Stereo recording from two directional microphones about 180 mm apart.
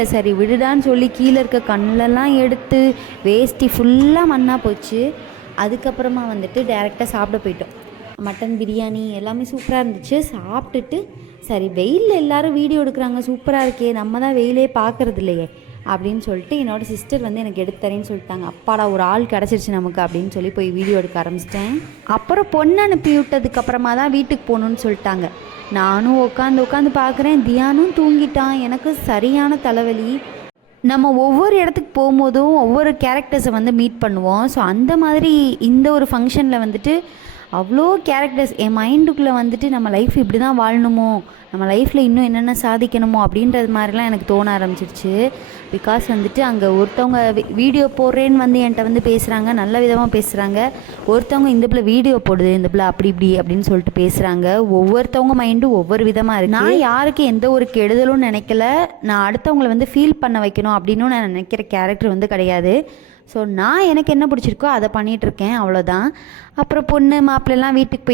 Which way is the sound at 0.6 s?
45° right (ahead or behind).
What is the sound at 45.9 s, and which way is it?
A woman's voice, 50° right (ahead or behind).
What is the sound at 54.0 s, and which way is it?
A woman's voice, 55° right (ahead or behind).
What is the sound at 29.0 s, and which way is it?
A woman's voice, 45° right (ahead or behind).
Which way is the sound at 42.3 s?
55° right (ahead or behind).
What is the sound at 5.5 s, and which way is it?
A woman's voice, 40° right (ahead or behind).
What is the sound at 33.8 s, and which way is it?
A woman's voice, 55° right (ahead or behind).